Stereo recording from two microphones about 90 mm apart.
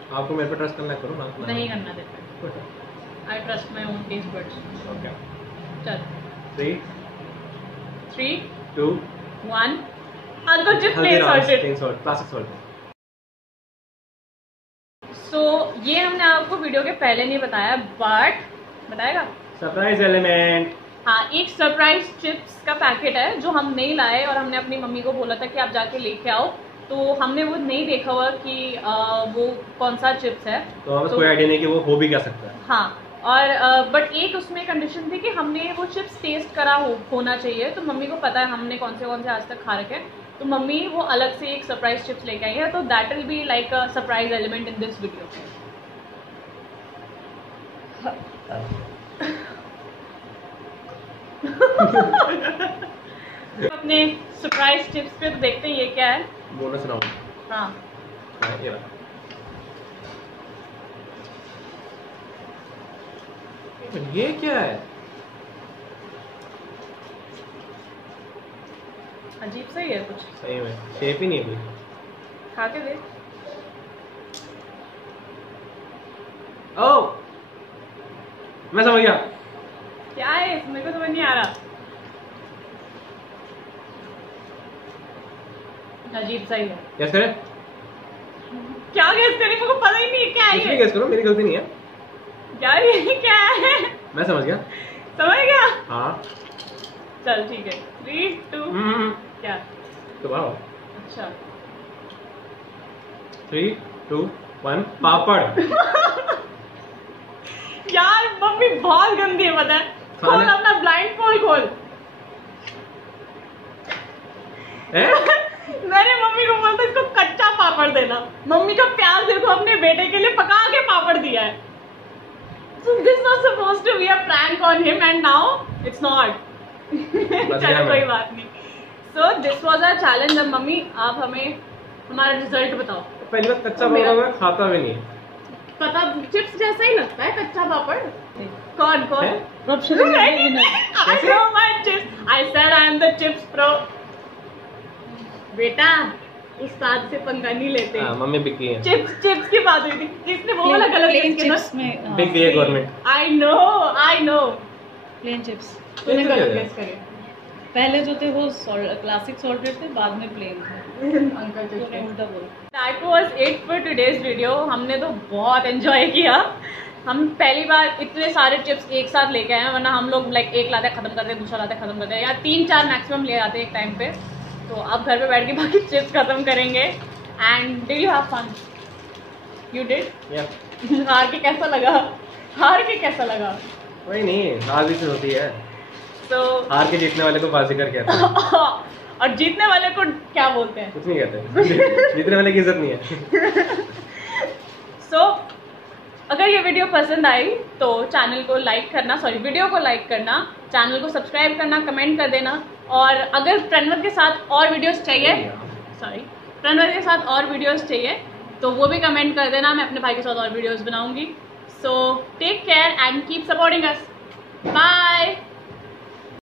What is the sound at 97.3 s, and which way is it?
A woman's voice, 20° right (ahead or behind).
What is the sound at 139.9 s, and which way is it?
A woman's voice, 20° right (ahead or behind).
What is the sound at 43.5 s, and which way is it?
Speech, 15° right (ahead or behind).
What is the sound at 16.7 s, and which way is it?
A woman's voice, 20° right (ahead or behind).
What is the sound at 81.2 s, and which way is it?
Speech, 20° right (ahead or behind).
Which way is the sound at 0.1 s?
30° left (ahead or behind).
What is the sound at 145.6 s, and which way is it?
A woman's voice, centre (ahead or behind).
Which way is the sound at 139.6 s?
45° right (ahead or behind).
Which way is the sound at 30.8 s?
25° left (ahead or behind).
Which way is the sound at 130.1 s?
20° right (ahead or behind).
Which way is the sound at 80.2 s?
20° right (ahead or behind).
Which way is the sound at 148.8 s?
20° right (ahead or behind).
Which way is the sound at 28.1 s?
15° right (ahead or behind).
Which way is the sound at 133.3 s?
25° left (ahead or behind).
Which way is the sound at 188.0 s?
10° right (ahead or behind).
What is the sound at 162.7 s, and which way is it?
A woman's voice, 15° right (ahead or behind).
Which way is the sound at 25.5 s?
15° right (ahead or behind).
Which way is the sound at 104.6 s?
25° left (ahead or behind).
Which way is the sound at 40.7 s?
15° right (ahead or behind).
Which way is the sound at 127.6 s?
20° right (ahead or behind).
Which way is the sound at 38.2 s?
15° right (ahead or behind).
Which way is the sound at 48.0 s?
15° right (ahead or behind).